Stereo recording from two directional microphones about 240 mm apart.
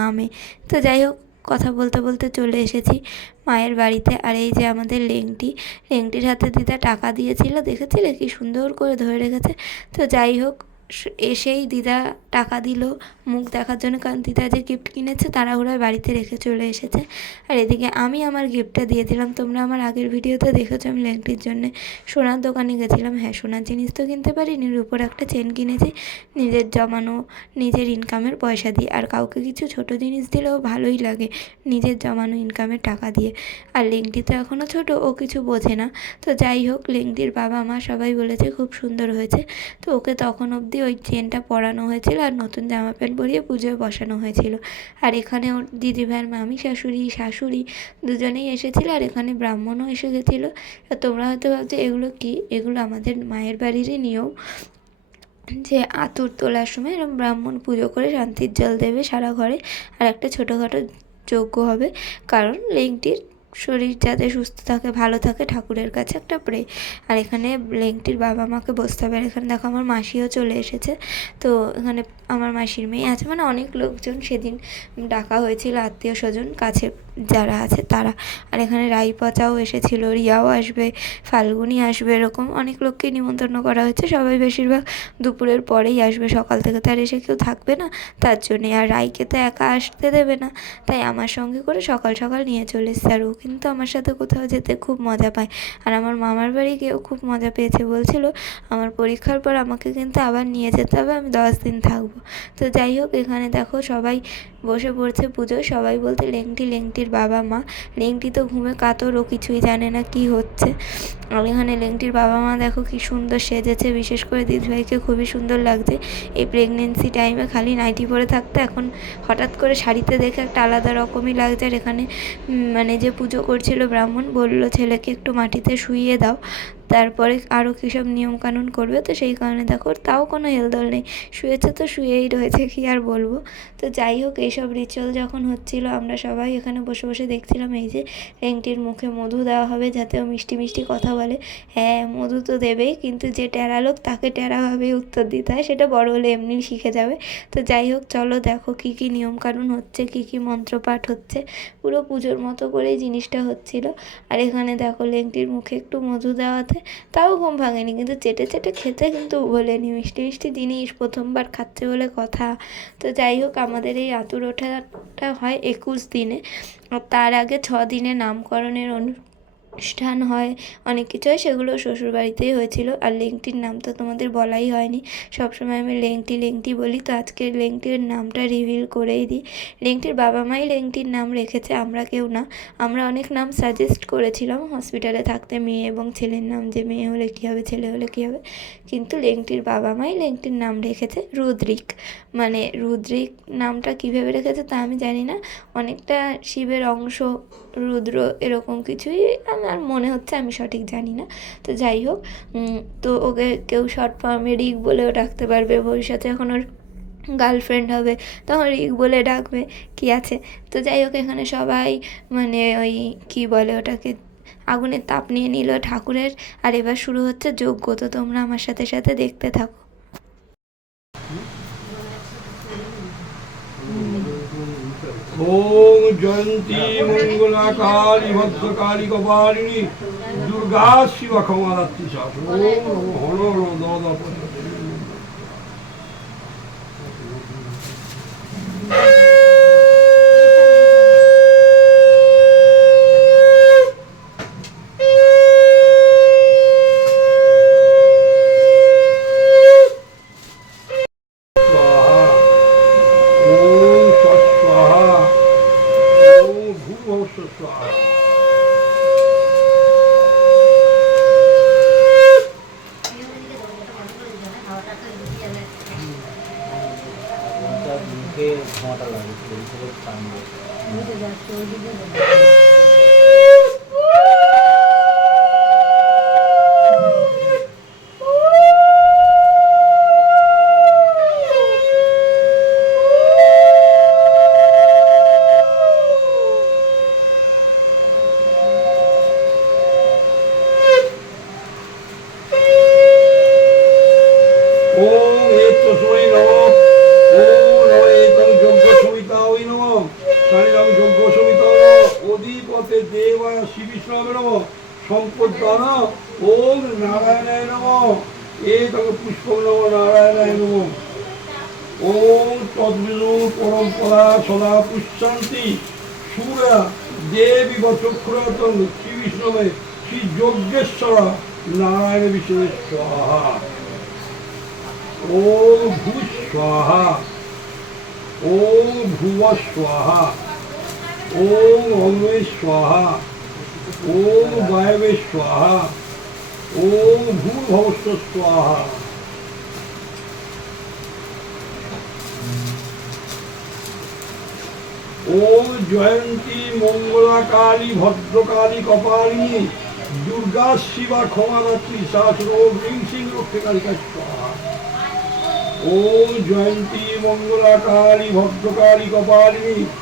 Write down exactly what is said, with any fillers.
আমি। তো যাই হোক, কথা বলতে বলতে চলে এসেছি মায়ের বাড়িতে। আর এই যে আমাদের লেংটি, লেংটির হাতে দিদা টাকা দিয়েছিল, দেখেছিলে কি সুন্দর করে ধরে রেখেছে। তো যাই হোক, এসেই দিদা টাকা দিল মুখ দেখার জন্য, কারণ দিদা যে গিফট কিনেছে তাড়াহুড়োয় বাড়িতে রেখে চলে এসেছে। আর এদিকে আমি আমার গিফটটা দিয়ে দিলাম। তোমরা আমার আগের ভিডিওতে দেখেছো আমি লেংটির জন্য সোনার দোকানে গেছিলাম। হ্যাঁ, সোনার জিনিস তো কিনতে পারিনি, উপর একটা চেন কিনেছি নিজের জমানো নিজের ইনকামের পয়সা দিয়ে। আর কাউকে কিছু ছোট জিনিস দিলেও ভালোই লাগে নিজের জমানো ইনকামের টাকা দিয়ে। আর লেংটি তো এখনও ছোটো, ও কিছু বোঝে না। তো যাই হোক, লেংটির বাবা মা সবাই বলেছে খুব সুন্দর হয়েছে। তো ওকে তখন অবধি ওই চেনটা পরানো হয়েছিল আর নতুন জামা প্যান্ট পরিয়ে পুজোয় বসানো হয়েছিল। আর এখানে ওর দিদিভাইয়ের মামি শাশুড়ি শাশুড়ি দুজনেই এসেছিলো, আর এখানে ব্রাহ্মণও এসে গেছিলো। তোমরা হয়তো ভাবছো এগুলো কি, এগুলো আমাদের মায়ের বাড়িরই নিয়ম যে আতুর তোলার সময় এরকম ব্রাহ্মণ পুজো করে শান্তির জল দেবে সারা ঘরে, আর একটা ছোটোখাটো যজ্ঞ হবে, কারণ লেংটির শরীর যাতে সুস্থ থাকে ভালো থাকে ঠাকুরের কাছে একটা প্রে। আর এখানে লেংটির বাবা মাকে বসতে হবে। আর এখানে দেখো আমার মাসিও চলে এসেছে। তো এখানে আমার মাসির মেয়ে আছে, মানে অনেক লোকজন সেদিন ডাকা হয়েছিল, আত্মীয় স্বজন কাছে যারা আছে তারা। আর এখানে রাইপচাও এসেছিলো, রিয়াও আসবে, ফাল্গুনি আসবে, এরকম অনেক লোককে নিমন্ত্রণ করা হয়েছে। সবাই বেশিরভাগ দুপুরের পরেই আসবে, সকাল থেকে তার এসে কেউ থাকবে না তার জন্যে। আর রাইকে তো একা আসতে দেবে না, তাই আমার সঙ্গে করে সকাল সকাল নিয়ে চলে এসছে। আর ও কিন্তু আমার সাথে কোথাও যেতে খুব মজা পায়। আর আমার মামার বাড়ি গিয়েও খুব মজা পেয়েছে, বলছিল আমার পরীক্ষার পর আমাকে কিন্তু আবার নিয়ে যেতে হবে, আমি দশ দিন থাকবো। তো যাই হোক, এখানে দেখো সবাই বসে পড়ছে পুজো, সবাই বলতে লেংটি লেংটির বাবা মা। লেংটি তো ঘুমে কাতর, ও কিছুই জানে না কি হচ্ছে। আর এখানে লেংটির বাবা মা দেখো কি সুন্দর সেজেছে, বিশেষ করে দিদিভাইকে খুবই সুন্দর লাগছে। এই প্রেগনেন্সি টাইমে খালি নাইটি পরে থাকতে এখন হঠাৎ করে শাড়িতে দেখে একটা আলাদা রকমই লাগছে। আর এখানে মানে যে পুজো করছিল ব্রাহ্মণ বললো ছেলেকে একটু মাটিতে শুইয়ে দাও, তারপরে আরও কী সব নিয়মকানুন করবে। তো সেই কারণে দেখো তাও কোনো হেলদোল নেই, শুয়েছে তো শুয়েই রয়েছে, কী আর বলবো। তো যাই হোক, এইসব রিচুয়াল যখন হচ্ছিলো আমরা সবাই এখানে বসে বসে দেখছিলাম। এই যে লেংটির মুখে মধু দেওয়া হবে যাতে ও মিষ্টি মিষ্টি কথা বলে। হ্যাঁ, মধু তো দেবেই, কিন্তু যে টেরা লোক তাকে টেরাভাবেই উত্তর দিতে হয়, সেটা বড় হলে এমনি শিখে যাবে। তো যাই হোক, চলো দেখো কী কী নিয়মকানুন হচ্ছে, কী কী মন্ত্রপাঠ হচ্ছে, পুরো পুজোর মতো করেই জিনিসটা হচ্ছিল। আর এখানে দেখো লেংটির মুখে একটু মধু দেওয়াতে তাও ঘুম ভাঙেনি, কিন্তু চেটে চেটে খেতে কিন্তু বলেনি, মিষ্টি মিষ্টি জিনিস প্রথমবার খাচ্ছে বলে কথা। তো যাই হোক, আমাদের এই আতুর ওঠাটা হয় একুশ দিনে, তার আগে ছ দিনে নামকরণের অনুষ্ঠান হয়, অনেক কিছু হয়, সেগুলো শ্বশুরবাড়িতেই হয়েছিল। আর লেংটির নাম তো তোমাদের বলাই হয়নি, সবসময় আমি লেংটি লেংটি বলি, তো আজকে লেংটির নামটা রিভিল করেই দিই। লেংটির বাবা মাই লেংটির নাম রেখেছে, আমরা কেউ না। আমরা অনেক নাম সাজেস্ট করেছিলাম হসপিটালে থাকতে, মেয়ে এবং ছেলের নাম, যে মেয়ে হলে কী হবে ছেলে হলে কী হবে। কিন্তু লেংটির বাবা মাই লেংটির নাম রেখেছে রুদ্রিক। মানে রুদ্রিক নামটা কীভাবে রেখেছে তা আমি জানি না, অনেকটা শিবের অংশ রুদ্র এরকম কিছুই আমার মনে হচ্ছে, আমি সঠিক জানি না। তো যাই হোক, তো ওকে কেউ শর্ট ফর্মে রিক বলেও ডাকতে পারবে, ভবিষ্যতে এখন ওর গার্লফ্রেন্ড হবে তখন রিক বলে ডাকবে, কি আছে। তো যাই হোক, এখানে সবাই মানে ওই কী বলে ওটাকে আগুনের তাপ নিয়ে নিল ঠাকুরের, আর এবার শুরু হচ্ছে যজ্ঞ। তো তোমরা আমার সাথে সাথে দেখতে থাকো। ওম জয়ন্তী মঙ্গলাকালী ভদ্রকালী কপালিনী দুর্গা শিবা ক্ষমাদাত্রী শাস ওম হর হর দাদা সম্পদানা ওম নারায়ণায় নমঃ এতং পুষ্পং নমঃ নারায়ণায় নমঃ ওম তদ্বিদু পরম্পরা সদা পুষ্যন্তি সূরা দেবী বচক্রতং শ্রী বিষ্ণবে শ্রী যজ্ঞেশ্বর নারায়ণ বিষ্ণু স্বাহা ওম ভূ স্বাহা ওম ভুব স্বাহা ওম অগ্নে স্বাহা ओम वायवे स्वाहा ओम भूर्भुवस्व स्वाहा ओम जयंती मंगलाकाली भद्रकाली कपालिनी दुर्गा शिवा क्षमादात्री शास्त्रो ह्रीं सिंह रक्षकालिका स्वाहा ओम जयंती मंगलाकाली भद्रकाली कपालिनी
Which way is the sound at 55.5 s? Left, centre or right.
Right.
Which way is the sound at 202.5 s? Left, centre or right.
Right.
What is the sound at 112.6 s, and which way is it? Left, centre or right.
A woman's voice, right.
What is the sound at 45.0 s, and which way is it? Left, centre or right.
A woman's voice, right.